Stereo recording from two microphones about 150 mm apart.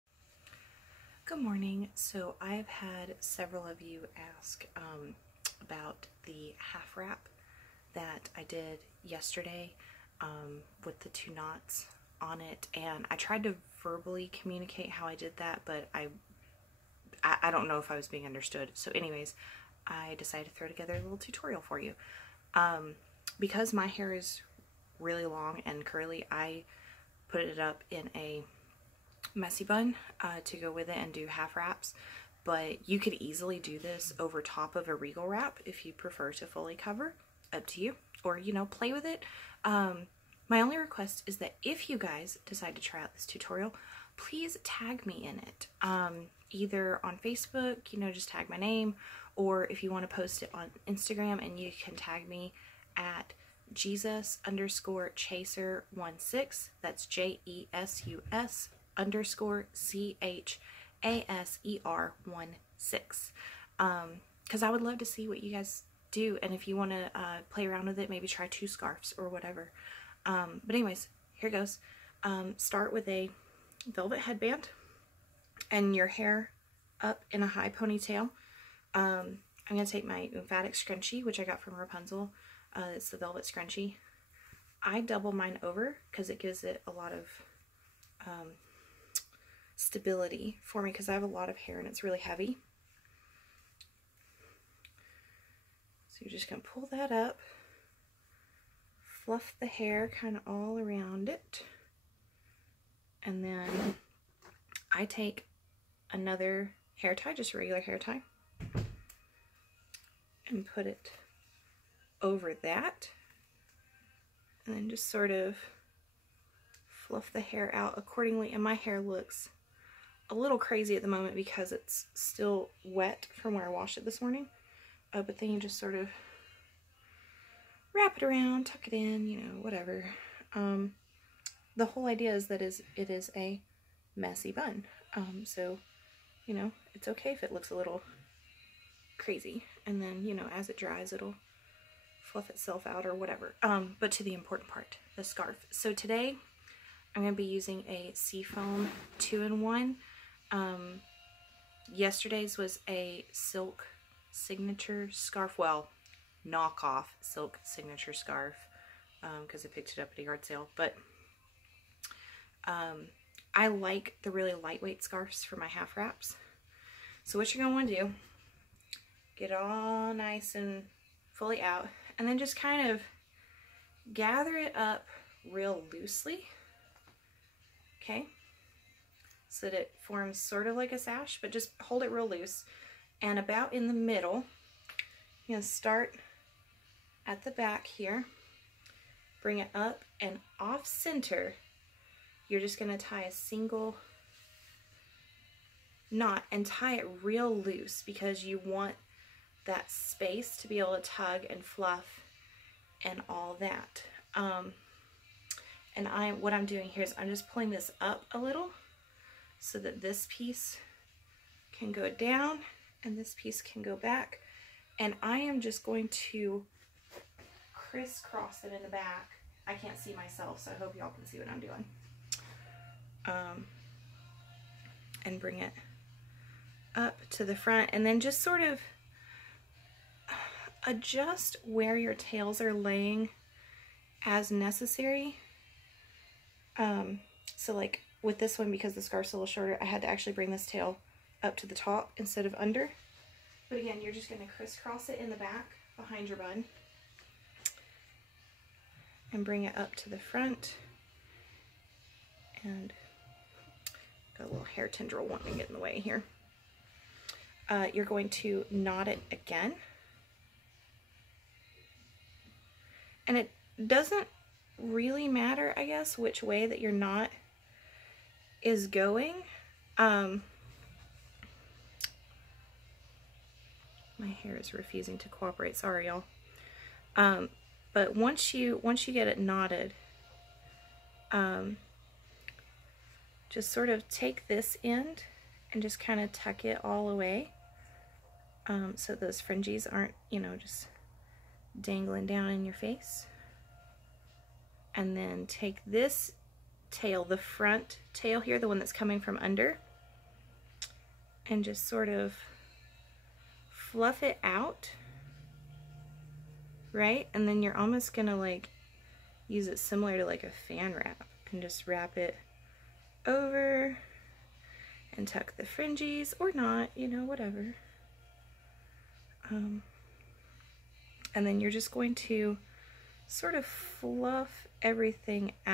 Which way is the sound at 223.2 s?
30° right (ahead or behind).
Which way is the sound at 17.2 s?
40° right (ahead or behind).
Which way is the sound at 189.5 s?
40° right (ahead or behind).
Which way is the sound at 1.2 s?
30° right (ahead or behind).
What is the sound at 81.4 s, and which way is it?
Speech, 25° right (ahead or behind).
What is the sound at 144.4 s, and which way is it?
Speech, 25° right (ahead or behind).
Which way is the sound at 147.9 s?
40° right (ahead or behind).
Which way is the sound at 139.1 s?
30° right (ahead or behind).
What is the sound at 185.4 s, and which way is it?
Speech, 30° right (ahead or behind).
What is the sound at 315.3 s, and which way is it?
Speech, 30° right (ahead or behind).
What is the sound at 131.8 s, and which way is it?
Speech, 25° right (ahead or behind).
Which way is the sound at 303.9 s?
35° right (ahead or behind).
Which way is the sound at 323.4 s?
25° right (ahead or behind).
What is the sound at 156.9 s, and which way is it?
Speech, 30° right (ahead or behind).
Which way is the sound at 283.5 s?
30° right (ahead or behind).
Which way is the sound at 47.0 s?
40° right (ahead or behind).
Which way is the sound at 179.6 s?
30° right (ahead or behind).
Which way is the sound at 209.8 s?
30° right (ahead or behind).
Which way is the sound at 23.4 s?
30° right (ahead or behind).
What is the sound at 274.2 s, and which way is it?
Speech, 30° right (ahead or behind).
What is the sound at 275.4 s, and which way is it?
Speech, 30° right (ahead or behind).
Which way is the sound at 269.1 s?
40° right (ahead or behind).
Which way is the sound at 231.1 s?
30° right (ahead or behind).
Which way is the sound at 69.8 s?
40° right (ahead or behind).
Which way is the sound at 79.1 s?
45° right (ahead or behind).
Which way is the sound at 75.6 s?
30° right (ahead or behind).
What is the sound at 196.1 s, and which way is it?
Speech, 30° right (ahead or behind).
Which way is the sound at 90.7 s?
35° right (ahead or behind).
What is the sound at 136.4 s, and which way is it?
Speech, 30° right (ahead or behind).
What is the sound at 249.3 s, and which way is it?
Speech, 30° right (ahead or behind).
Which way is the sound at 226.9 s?
35° right (ahead or behind).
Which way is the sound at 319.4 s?
30° right (ahead or behind).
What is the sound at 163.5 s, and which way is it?
Speech, 30° right (ahead or behind).